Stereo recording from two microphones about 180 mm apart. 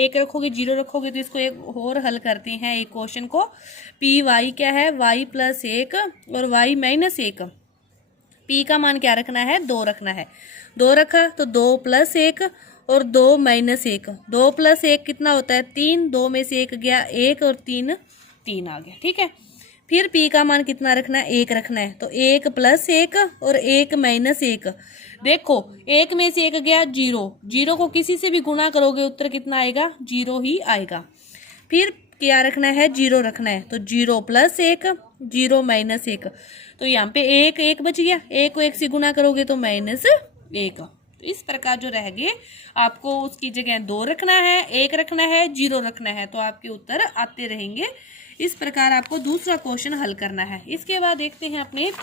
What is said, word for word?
एक रखोगे जीरो रखोगे तो इसको एक और हल करते हैं एक क्वेश्चन को। पी वाई क्या है, वाई प्लस एक और वाई माइनस एक। पी का मान क्या रखना है, दो रखना है। दो रखा तो दो प्लस एक और दो माइनस एक। दो प्लस एक कितना होता है, तीन। दो में से एक गया एक और तीन तीन आ गया, ठीक है। फिर पी का मान कितना रखना है, एक रखना है। तो एक प्लस एक और एक माइनस एक। देखो एक में से एक गया जीरो, जीरो को किसी से भी गुणा करोगे उत्तर कितना आएगा, जीरो ही आएगा। फिर क्या रखना है, जीरो रखना है। तो जीरो प्लस एक, जीरो माइनस एक। तो यहाँ पे एक एक बच गया, एक को एक से गुणा करोगे तो माइनस एक। तो इस प्रकार जो रह गए आपको उसकी जगह दो रखना है, एक रखना है, जीरो रखना है, तो आपके उत्तर आते रहेंगे। इस प्रकार आपको दूसरा क्वेश्चन हल करना है। इसके बाद देखते हैं अपने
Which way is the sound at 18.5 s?
35° left (ahead or behind).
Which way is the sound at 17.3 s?
50° left (ahead or behind).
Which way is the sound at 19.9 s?
45° left (ahead or behind).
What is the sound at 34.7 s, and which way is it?
A woman's voice, 45° left (ahead or behind).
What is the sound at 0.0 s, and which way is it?
A woman's voice, 35° left (ahead or behind).